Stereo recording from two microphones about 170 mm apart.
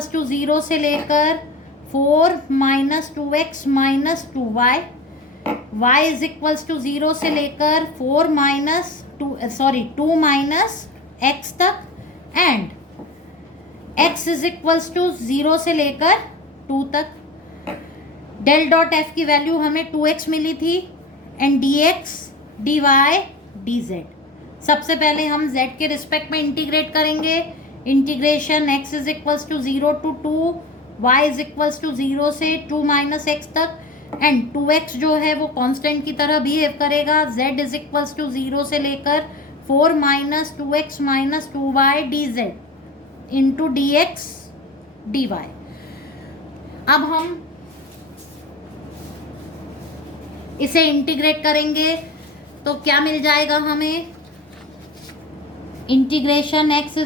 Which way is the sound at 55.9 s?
30° left (ahead or behind).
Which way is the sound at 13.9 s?
50° left (ahead or behind).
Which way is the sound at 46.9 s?
70° left (ahead or behind).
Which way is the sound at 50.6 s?
60° left (ahead or behind).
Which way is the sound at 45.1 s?
55° left (ahead or behind).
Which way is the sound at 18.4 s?
50° left (ahead or behind).